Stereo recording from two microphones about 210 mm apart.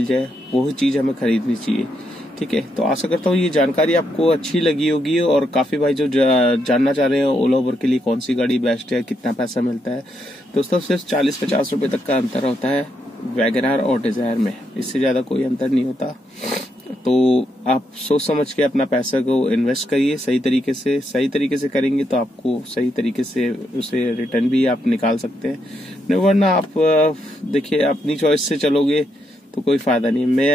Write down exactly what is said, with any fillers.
जाए वो चीज हमें खरीदनी चाहिए। ठीक है, तो आशा करता हूँ ये जानकारी आपको अच्छी लगी होगी और काफी भाई जो जा, जानना चाह रहे हैं ओला उबर के लिए कौन सी गाड़ी बेस्ट है, कितना पैसा मिलता है। दोस्तों सिर्फ चालीस पचास रुपए तक का अंतर होता है वैगनआर और डिजायर में, इससे ज्यादा कोई अंतर नहीं होता। तो आप सोच समझ के अपना पैसा को इन्वेस्ट करिए सही तरीके से, सही तरीके से करेंगे तो आपको सही तरीके से उसे रिटर्न भी आप निकाल सकते हैं, नहीं वरना आप देखिए अपनी चॉइस से चलोगे तो कोई फायदा नहीं। मैं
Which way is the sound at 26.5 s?
35° left (ahead or behind).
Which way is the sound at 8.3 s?
Centre (ahead or behind).